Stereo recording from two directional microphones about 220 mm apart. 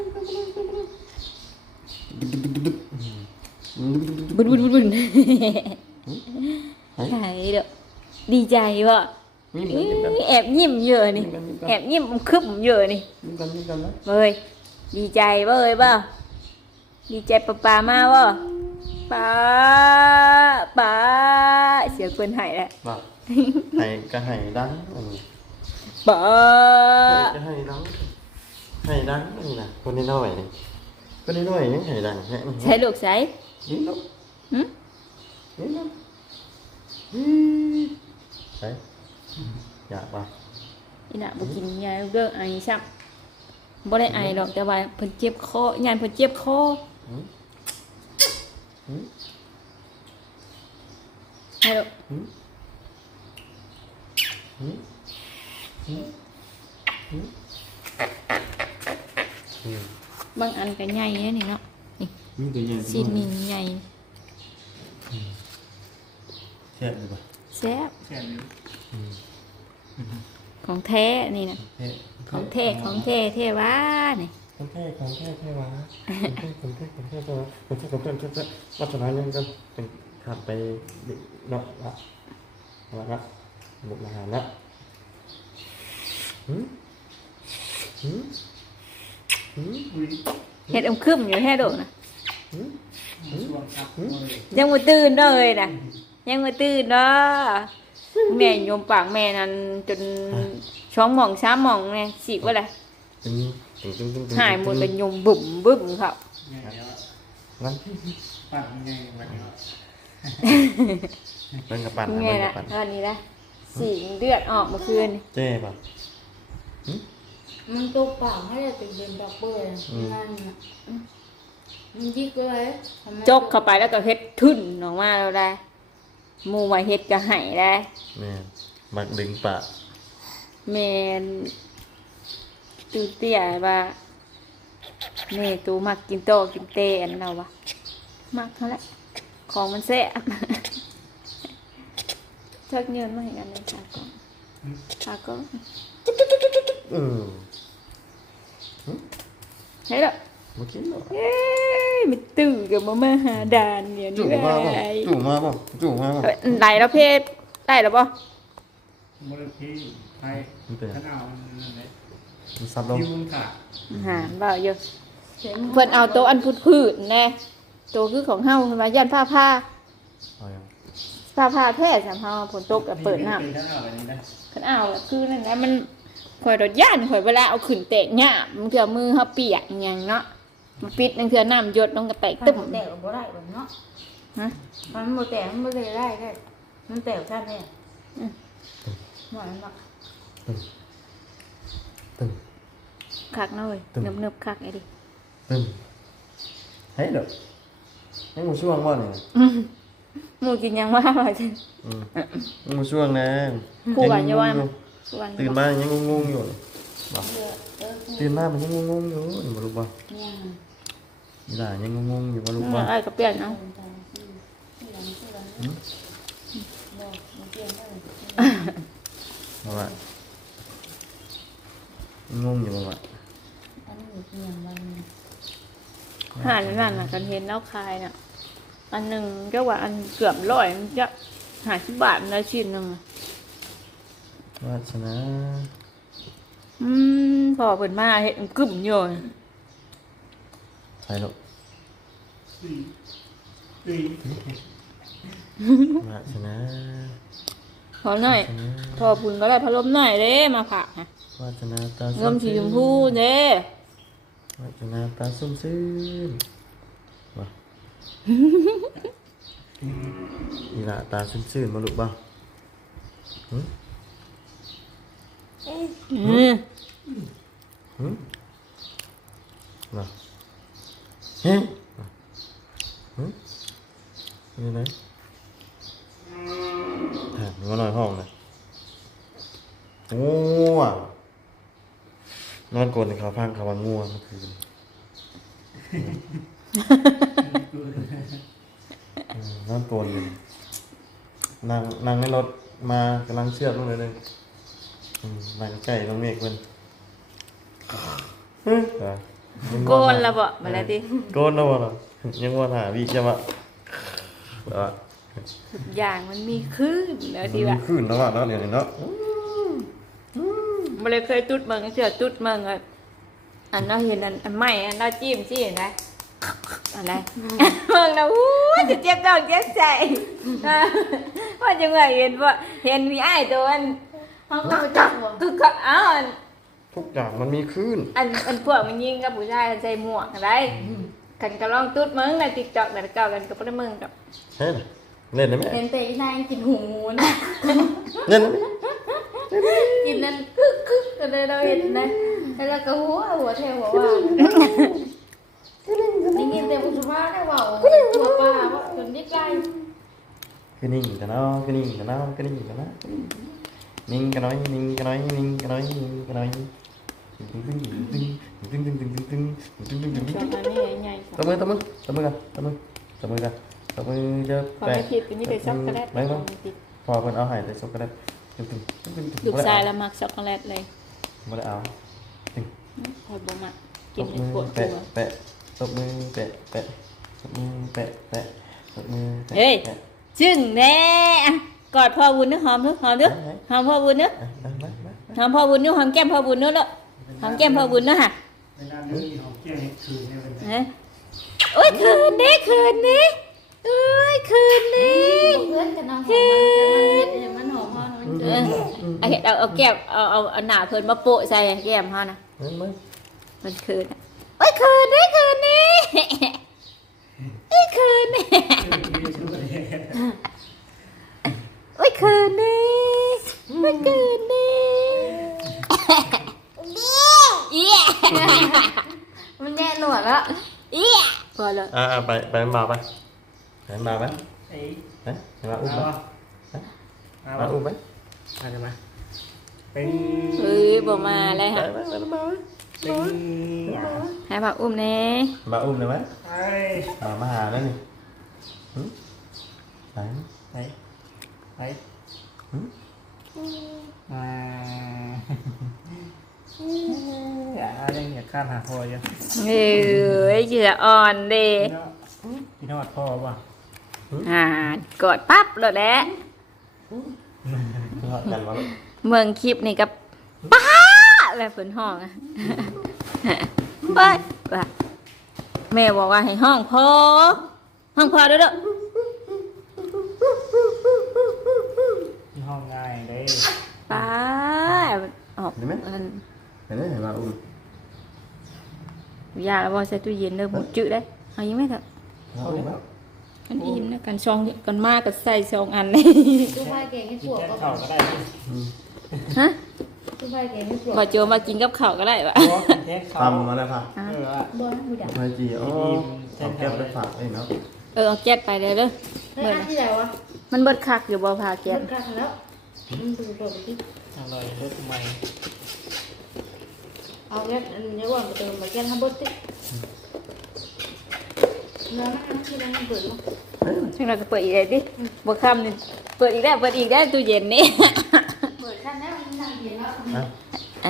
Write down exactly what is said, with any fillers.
บุญบุญบุญบุญใช่เด้อดีใจบ่แอบยิ้มเยอะนี่แอบยิ้มคึบเยอะนี่เฮ้ยดีใจบ่เอ้ยบ่ดีใจป้าป้ามาบ่ป้าป้าเสียงคนหายแล้วหายก็หายดังป้าก็หายดังหายดังนี่นะคนนี้น้อยนี่คนนี้น้อยยังหายดังใช่ลูกใช่นี่ลูกหืมนี่ลูกใช่อยากป่ะอีน่ะบุกินยาเด้อไอซักบ่ได้ไอหรอกแต่ว่าเพิ่นเจ็บคอยานเพิ่นเจ็บคอให้ลูกบางอันก็ใหญ่นี่เนาะนี่ชิ้นนี้ใหญ่แซ่บเลยป่ะแซ่บของแท้นี่นะของแท้ของแท้เทวานี่ของแท้ของแท้เทวาของแท้ของแท้ของแท้ของแท้ของแท้ของแท้วัฒนธรรมยังก็เป็นขับไปเนาะละละละบุกมาหาละหืมหืมหืมเห็ดอมคึมอยู่แค่โดดนะยังมาตื่นเลยนะยังมาตื่นเนาะแม่โยมปากแม่นั่นจนช้องหม่องช้าหม่องเนี่ยฉีกว่าอะไรหายหมดเลยโยมบุ๋มบุ๋มครับงั้นปั่นไงมันกับปั่นไงนะตอนนี้นะสีเลือดออกเมื่อคืนเจ๊ป่ะมันตัวเปล่าให้เราเป็นเย็นดอกเบอร์นั่นน่ะมันยิ่งเลยจกเข้าไปแล้วก็เฮ็ดทุ่นออกมาเราได้มูมาเฮ็ดก็หายได้แม่มักดึงปะแม่ตูเตี้ยว่าแม่ตูมักกินโตกินเตนเราวะมักเขาแหละของมันแซ่บชักเงินมาให้กันเลยค่ะก็ค่ะก็อืมเฮ้ยล่ะมากินหรอเอ้ยมันตื่นกับมามาหาดานเนี่ยนี่แหละจู่มาป่ะจู่มาป่ะไหนแล้วเพศได้หรือป่ะมลพิษไทยขนาดนั้นเลยมันซับลงหาบ่าวเยอะเพิ่นเอาโตอันพูดพืชแน่โตคือของเฮามาย่านผ้าผ้าผ้าผ้าแท้สามเฮาฝนตกกับเปิดน้ำขันเอาคือนั่นแหละมันข่อยรถย่านข่อยเวลาเอาขึ้นเตะหยาบมันเถื่อมือเขาเปียกอย่างเนาะมันปิดนั่นเถื่อน้ำหยดลงกระแตกตึ้มมันแตกบ่ได้แบบเนาะฮะมันบ่แตกมันบ่ได้ได้ได้มันแตกท่านแน่หน่อยมักตึ้มคักหน่อยเนิบๆคักไอ้ดิตึ้มเฮ้ยเด้อให้หมูช่วงบ่เนี่ยหมูกินยังว่าอะไรจ้ะหมูช่วงนะคู่กันจะว่าตื่นมายังงงๆอยู่ตื่นมามันยังงงๆอยู่บ่รู้ป่ะนี่ล่ะยังงงๆอยู่บ่รู้ป่ะไอ้ก็เปลี่ยนเอาบ่ว่า งงอยู่ว่าหานั่นน่ะกันเห็นแล้วคายน่ะอันหนึ่งก็ว่าอันเกือบร้อยมันจะหาสิบบาทนะชิ้นหนึ่งวาชนะอืมพอเปิดมาเห็นกึ่มอยู่ใช่หรอกวาชนะพอหน่อยพอปุ่นก็ได้พัดลมหน่อยเด้มาผักฮะวาชนะตาลมสีชมพูเด้วาชนะตาส้มซื่นว่ะนี่ละตาซื่นๆมาลุกบ้าง হুম হুম না হুম হুমนี่ไหนแถมมาหน่อยห้องเลยโอ้นอนกดในเขาพังเขาว่าง่วงเมื่อคืนนอนกดเลยนั่งนั่งในรถมากำลังเชือกลงเลยเลยนั่งใกล้น้องเมฆเพิ่นโกนแล้วบ่มาแล้วดิโกนแล้วบ่ล่ะยังว่าหาวิจะว่าอย่างมันมีขึ้นแล้วที่ว่าขึ้นแล้วว่าเนาะเนี่ยเนาะบ่เลยเคยตุดเมืองเสือตุดเมืองอ่ะอันเราเห็นอันอันใหม่อันเราจิ้มสิเห็นไหมอะไรเมืองเราอู้จะเจ็บดอกเจ็บใจว่าจังไงเห็นว่าเห็นมีไอ้ตัวอันเขาก็จับคือก็อ้าวทุกอย่างมันมีขึ้นอันอันพวกมันยิงกับผู้ชายใจหมวกอะไรกันก็ลองตุดมึงในติ๊กต็อกแต่เก่ากันก็ไม่ได้มึงกับเฮ้ยเล่นได้ไหมเล่นเตะนายกินหูนะเล่นกินนั่นคึกคึกก็เลยเราเห็นนะแล้วก็หัวหัวแถวหัวว่านี่กินแต่ผู้ชายได้ว่าหัวปลาว่าจนยิ่งไกลคือนิ่งกันเนาะคือนิ่งกันเนาะคือนิ่งกันเนาะนิ่งกันน้อยนิ่งกันน้อยนิ่งกันน้อยนิ่งกันน้อยตึ้งตึ้งตึ้งตึ้งตึ้งตึ้งตึ้งตึ้งตึ้งตึ้งตึ้งตึ้งตึ้งตึ้งตบมือตบมือตบมือกันตบมือตบมือกันตบมือเยอะแปะไม่ได้ช็อกโกแลตไม่ไม่พอเป็นเอาหายแต่ช็อกโกแลตตึ้งตึ้งตึ้งตึ้งลูกชายละมักช็อกโกแลตเลยไม่ได้เอาตึ้งพอบ่มักกินเป็นปวดตัวแปะตบมือแปะแปะตบมือแปะแปะตบมือเฮ้ยจึ้งแน่กอดพ่อบุญนึกหอมนึกหอมนึกหอมพ่อบุญนึกหอมพ่อบุญนึกหอมแก้มพ่อบุญนึกแล้วหอมแก้มพ่อบุญนึกฮะโอ้ยคืนนี้คืนนี้เอ้ยคืนนี้คืนไอ้เห็ดเอาเอาแก้มเอาเอาเอาหนาเพิ่นมาโปะใส่แก้มเขานะมันคืนโอ้ยคืนนี้คืนนี้ไอ้คืนนี้โอ้ยคืนนี้ไม่คืนนี้เอี้ยมันแน่หนวดแล้วเอี้ยพอแล้วอ่าไปไปมาไปไปมาไปเฮ้ยมาอุ้มไปมาอุ้มไปมาจะมาเป็นเฮ้ยบอกมาเลยฮะให้มาอุ้มเน่มาอุ้มเลยไหมมามาหาแล้วนี่ไหนไหนไปมาอย่าอะไรอย่าข้ามหาพ่อเยอะเฮ้ยเหยื่ออ่อนดิพี่นอดพ่อป่ะอ่ากดปั๊บเลยแหละเมืองคลิปนี่กับป้าอะไรฝืนห้องอ่ะเปิดแม่บอกว่าให้ห้องพ่อห้องพ่อด้วยเด้อห้องง่ายเลยป้าออกเห็นไหมเห็นไหมเห็นว่าอุ้มยาแล้วบอใส่ตู้เย็นเลยหมดจืดได้เอายังไม่เถอะกันอิ่มนะกันช่องกันมากกันใส่ช่องอันนี้ตู้ไฟเก่งให้ปวดก็ได้ฮะตู้ไฟเก่งให้ปวดพอโจมากินกับข้าวก็ได้ปะทำมาแล้วค่ะบอลผู้ใหญ่ไฟจีอ๋อเอาแก๊สไปฝากเองเนาะเออเอาแก๊สไปเลยเด้อเบิดที่ไหนวะมันเบิดคักอยู่บ่พาแก๊สเบิดคักแล้วมันดูโดดดิอร่อยรสใหม่เอาแก๊สอันนี้ว่าไปเติมมาแก๊สทำเบิดดิเนื้อมันที่ไหนมันเปิดมั้งช่วงเราก็เปิดอีกได้ดิบ่ค่ำนี่เปิดอีกได้เปิดอีกได้ตู้เย็นนี่เปิดขั้นแล้วมันนั่งเย็นแล้ว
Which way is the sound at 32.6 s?
20° left (ahead or behind).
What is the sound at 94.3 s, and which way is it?
Speech, 10° left (ahead or behind).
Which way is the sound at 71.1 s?
25° left (ahead or behind).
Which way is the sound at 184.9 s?
10° left (ahead or behind).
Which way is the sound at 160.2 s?
50° left (ahead or behind).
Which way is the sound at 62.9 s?
20° left (ahead or behind).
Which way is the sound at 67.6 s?
30° left (ahead or behind).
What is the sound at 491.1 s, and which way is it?
Speech, 20° right (ahead or behind).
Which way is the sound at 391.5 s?
25° left (ahead or behind).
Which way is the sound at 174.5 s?
35° right (ahead or behind).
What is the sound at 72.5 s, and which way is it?
Speech, 20° left (ahead or behind).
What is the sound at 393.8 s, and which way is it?
Child singing, 40° left (ahead or behind).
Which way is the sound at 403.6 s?
10° left (ahead or behind).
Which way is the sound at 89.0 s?
10° left (ahead or behind).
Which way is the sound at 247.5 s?
20° right (ahead or behind).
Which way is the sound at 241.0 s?
5° left (ahead or behind).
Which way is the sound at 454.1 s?
5° left (ahead or behind).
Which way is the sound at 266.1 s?
30° right (ahead or behind).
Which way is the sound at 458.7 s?
Centre (ahead or behind).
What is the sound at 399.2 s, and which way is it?
Speech, 25° left (ahead or behind).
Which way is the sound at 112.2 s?
15° left (ahead or behind).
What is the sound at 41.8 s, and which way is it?
Speech, 30° left (ahead or behind).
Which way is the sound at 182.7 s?
10° left (ahead or behind).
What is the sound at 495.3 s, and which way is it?
A woman's voice, 10° right (ahead or behind).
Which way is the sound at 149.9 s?
15° left (ahead or behind).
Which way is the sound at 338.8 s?
15° left (ahead or behind).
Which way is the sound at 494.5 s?
20° left (ahead or behind).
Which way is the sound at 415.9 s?
20° right (ahead or behind).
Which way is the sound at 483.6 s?
30° right (ahead or behind).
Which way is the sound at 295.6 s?
15° left (ahead or behind).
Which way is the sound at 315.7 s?
5° left (ahead or behind).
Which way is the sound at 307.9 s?
15° left (ahead or behind).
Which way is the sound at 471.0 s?
15° right (ahead or behind).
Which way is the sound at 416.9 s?
15° left (ahead or behind).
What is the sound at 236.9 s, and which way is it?
Speech, 10° right (ahead or behind).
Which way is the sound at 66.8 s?
40° right (ahead or behind).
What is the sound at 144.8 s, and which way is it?
Speech, 10° left (ahead or behind).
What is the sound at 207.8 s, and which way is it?
Speech, 5° right (ahead or behind).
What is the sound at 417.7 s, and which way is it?
Baby laughter, 20° right (ahead or behind).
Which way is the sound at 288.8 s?
15° right (ahead or behind).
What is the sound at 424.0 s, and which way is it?
Speech, centre (ahead or behind).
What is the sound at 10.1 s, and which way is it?
Speech, 20° left (ahead or behind).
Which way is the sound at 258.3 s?
30° right (ahead or behind).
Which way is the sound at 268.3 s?
35° right (ahead or behind).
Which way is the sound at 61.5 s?
30° left (ahead or behind).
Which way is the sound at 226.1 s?
10° right (ahead or behind).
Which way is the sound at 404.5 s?
15° left (ahead or behind).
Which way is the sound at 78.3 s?
5° left (ahead or behind).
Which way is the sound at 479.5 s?
10° right (ahead or behind).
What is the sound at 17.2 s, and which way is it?
Speech, 15° left (ahead or behind).